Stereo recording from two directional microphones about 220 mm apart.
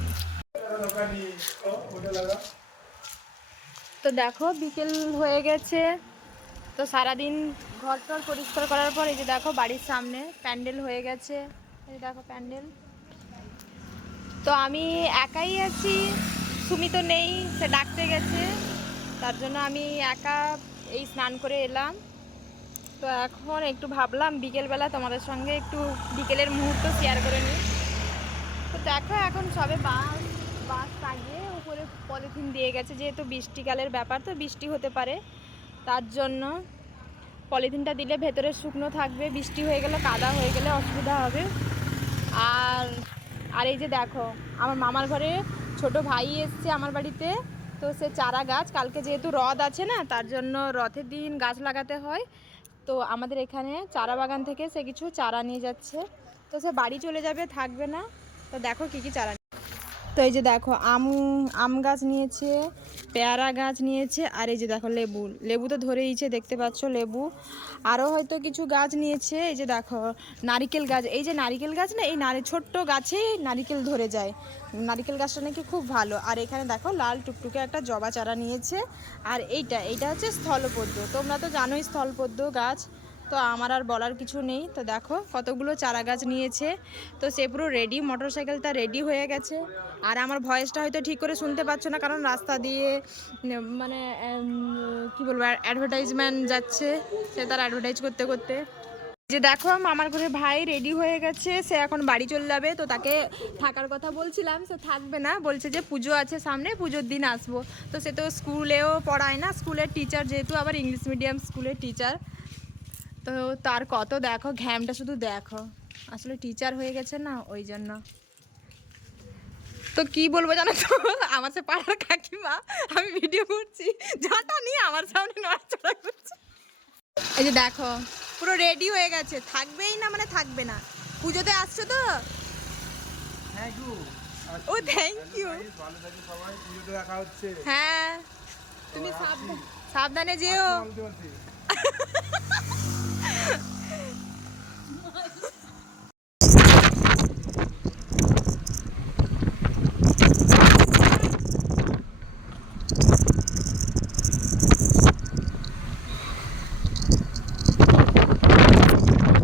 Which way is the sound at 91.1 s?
5° right (ahead or behind).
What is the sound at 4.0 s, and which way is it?
Speech, centre (ahead or behind).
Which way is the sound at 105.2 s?
10° right (ahead or behind).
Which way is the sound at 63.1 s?
5° right (ahead or behind).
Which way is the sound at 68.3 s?
25° right (ahead or behind).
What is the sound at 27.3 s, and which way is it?
Speech, 50° right (ahead or behind).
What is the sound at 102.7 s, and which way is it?
Speech, 20° right (ahead or behind).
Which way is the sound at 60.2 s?
10° right (ahead or behind).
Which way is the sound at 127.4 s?
5° right (ahead or behind).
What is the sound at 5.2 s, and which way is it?
Speech, 10° right (ahead or behind).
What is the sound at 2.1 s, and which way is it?
Speech, centre (ahead or behind).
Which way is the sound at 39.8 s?
50° right (ahead or behind).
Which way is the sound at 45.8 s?
Centre (ahead or behind).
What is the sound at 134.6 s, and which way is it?
A woman's voice, 5° right (ahead or behind).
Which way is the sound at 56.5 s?
20° right (ahead or behind).